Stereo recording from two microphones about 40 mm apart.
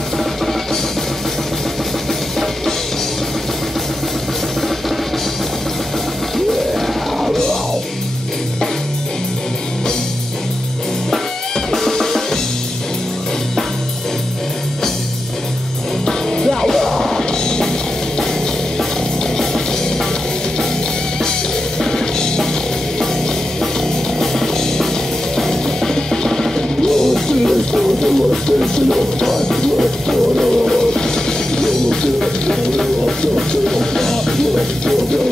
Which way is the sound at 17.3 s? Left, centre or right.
Centre.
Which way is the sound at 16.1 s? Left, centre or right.
Centre.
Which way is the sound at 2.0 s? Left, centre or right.
Centre.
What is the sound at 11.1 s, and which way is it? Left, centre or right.
Drum kit, centre.